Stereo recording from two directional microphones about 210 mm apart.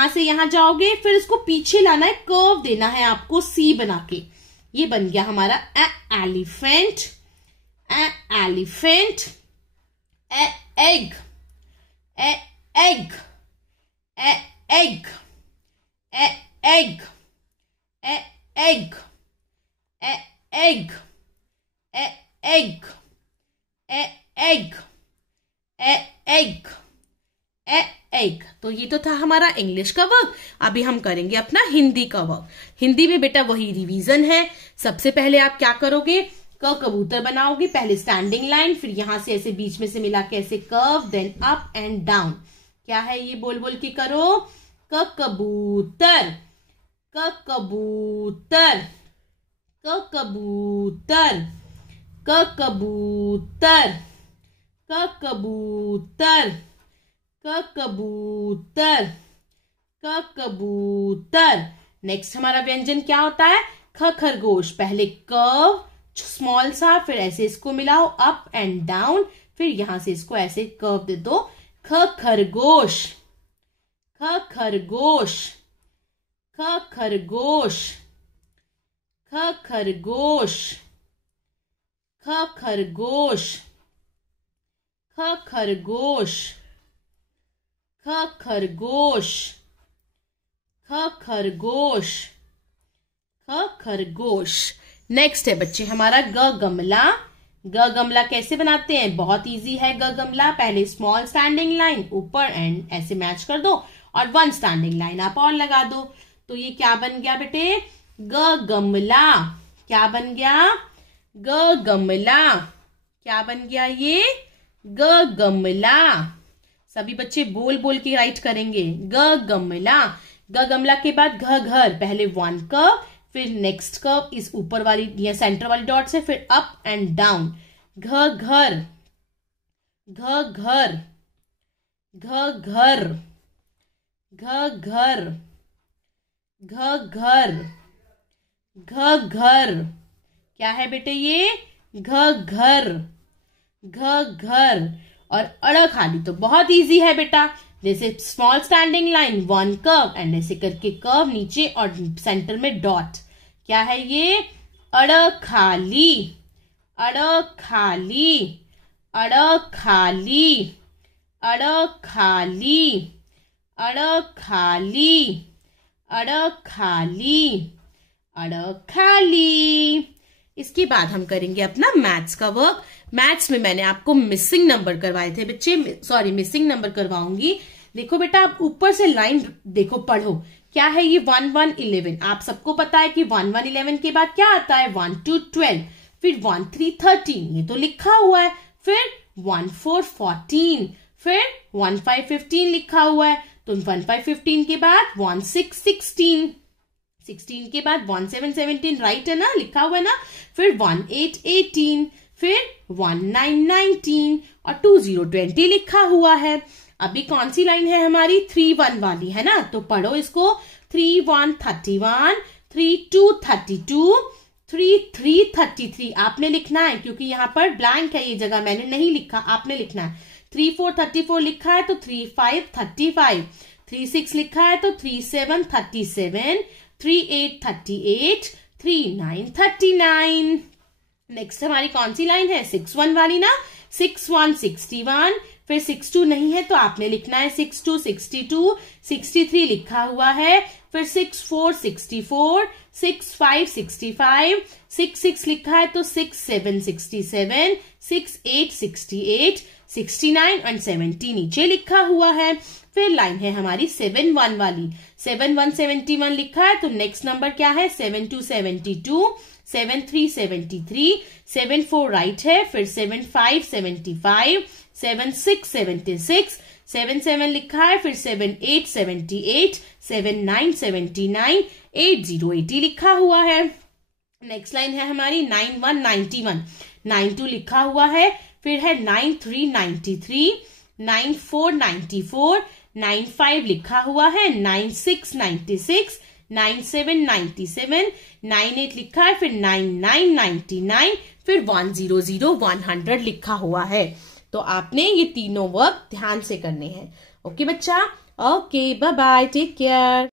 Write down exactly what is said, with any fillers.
यहाँ से यहाँ जाओगे, फिर इसको पीछे लाना है, कर्व देना है आपको सी बना के। ये बन गया हमारा elephant, elephant, egg, egg, egg, egg, egg, egg, egg, egg, egg, egg। तो ये तो था हमारा इंग्लिश का वर्क। अभी हम करेंगे अपना हिंदी का वर्क। हिंदी में बेटा वही रिवीजन है। सबसे पहले आप क्या करोगे, क कबूतर बनाओगे, पहले स्टैंडिंग लाइन, फिर यहां से ऐसे बीच में से मिला के ऐसे curve, then up and down. क्या है ये बोल बोल के करो, क कबूतर, क कबूतर, क कबूतर, क कबूतर, क कबूतर, क कबूतर, क कबूतर। नेक्स्ट हमारा व्यंजन क्या होता है, ख खरगोश। पहले कर्व स्मॉल सा, फिर ऐसे इसको मिलाओ अप एंड डाउन, फिर यहां से इसको ऐसे कर्व दे दो, ख खरगोश, ख खरगोश, ख खरगोश, ख खरगोश, ख खरगोश, ख खरगोश, ख खरगोश, ख खरगोश, ख खरगोश। नेक्स्ट है बच्चे हमारा ग गमला। ग गमला कैसे बनाते हैं, बहुत इजी है ग गमला। पहले स्मॉल स्टैंडिंग लाइन ऊपर एंड ऐसे मैच कर दो और वन स्टैंडिंग लाइन आप और लगा दो। तो ये क्या बन गया बेटे, ग गमला। क्या बन गया, ग गमला। क्या बन गया ये, ग गमला। सभी बच्चे बोल बोल के राइट करेंगे, ग गमला। ग गमला के बाद घ घर, पहले वन कर्व, फिर नेक्स्ट कर्व इस ऊपर वाली या सेंटर वाली डॉट से, फिर अप एंड डाउन। घ घर, घ घर, घ घर, घ घर, घ घर, घ घर। क्या है बेटे ये, घ घर, घ घर। और अड़ खाली तो बहुत इजी है बेटा, जैसे small standing line, one curve and ऐसे करके कर्व नीचे और सेंटर में डॉट। क्या है ये, अड़ खाली, अड़ खाली, अड़ खाली, अड़ खाली। अड़ खाली, अड़ खाली, अड़ खाली। इसके बाद हम करेंगे अपना मैथ्स का वर्क। मैथ्स में मैंने आपको मिसिंग नंबर करवाए थे बच्चे, सॉरी मिसिंग नंबर करवाऊंगी। देखो बेटा, आप ऊपर से लाइन देखो, पढ़ो क्या है ये वन वन इलेवन। आप सबको पता है कि वन वन इलेवन के बाद क्या आता है, वन टू ट्वेल्व, फिर वन थ्री थर्टीन, ये तो लिखा हुआ है, फिर वन फोर फोर्टीन, फिर वन फाइव फिफ्टीन लिखा हुआ है, तो वन फाइव फिफ्टीन के बाद वन सिक्स सिक्सटीन, सिक्सटीन के बाद वन सेवन सेवनटीन, राइट है ना, लिखा हुआ है ना, फिर वन एट एटीन, फिर वन नाइन नाइनटीन और टू जीरो ट्वेंटी लिखा हुआ है। अभी कौन सी लाइन है हमारी, थ्री वन वाली है ना, तो पढ़ो इसको, three one thirty one, three to thirty two, three three thirty three आपने लिखना है, क्योंकि यहाँ पर ब्लैंक है ये जगह, मैंने नहीं लिखा, आपने लिखना है। थ्री फोर थर्टी फोर लिखा है तो three five thirty five, three six लिखा है तो three seven thirty seven, three eight thirty eight, three nine thirty nine. Next हमारी कौन सी लाइन है, सिक्स वन वाली ना, सिक्स वन सिक्सटी वन, फिर सिक्स टू नहीं है तो आपने लिखना है six to sixty two, sixty three लिखा हुआ है, फिर six four sixty four, six five sixty five, six six लिखा है तो six seven sixty seven, six eight sixty eight, sixty nine and seventy नीचे लिखा हुआ है। फिर लाइन है हमारी सेवन वन वाली, सेवन वन सेवेंटी वन लिखा है तो नेक्स्ट नंबर क्या है, seven to seventy two, seven three seventy three, seven four right है, फिर seven five seventy five, seven six seventy six, seven seven लिखा है, फिर seven eight seventy eight, seven nine seventy nine, eight zero eighty लिखा हुआ है। Next line है हमारी nine one ninety one, nine to लिखा हुआ है, फिर है nine three ninety three, nine four ninety four, nine five लिखा हुआ है, nine six ninety six, nine seven ninety seven, nine eight लिखा है, फिर नाइन नाइन नाइन्टी नाइन, फिर one zero zero one hundred लिखा हुआ है। तो आपने ये तीनों वर्क ध्यान से करने हैं। ओके बच्चा, okay bye bye, take care.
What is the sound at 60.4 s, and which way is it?
Speech, 35° left (ahead or behind).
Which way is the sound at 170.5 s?
50° left (ahead or behind).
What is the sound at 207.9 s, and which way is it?
A woman's voice, 45° left (ahead or behind).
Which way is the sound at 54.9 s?
35° left (ahead or behind).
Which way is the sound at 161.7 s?
35° left (ahead or behind).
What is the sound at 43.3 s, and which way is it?
A woman's voice, 40° left (ahead or behind).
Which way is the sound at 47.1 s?
35° left (ahead or behind).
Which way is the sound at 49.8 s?
35° left (ahead or behind).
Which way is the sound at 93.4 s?
35° left (ahead or behind).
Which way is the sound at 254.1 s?
40° left (ahead or behind).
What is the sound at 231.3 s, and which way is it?
A woman's voice, 40° left (ahead or behind).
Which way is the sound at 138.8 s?
40° left (ahead or behind).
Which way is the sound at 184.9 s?
40° left (ahead or behind).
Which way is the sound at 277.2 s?
40° left (ahead or behind).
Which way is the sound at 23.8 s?
40° left (ahead or behind).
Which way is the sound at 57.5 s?
35° left (ahead or behind).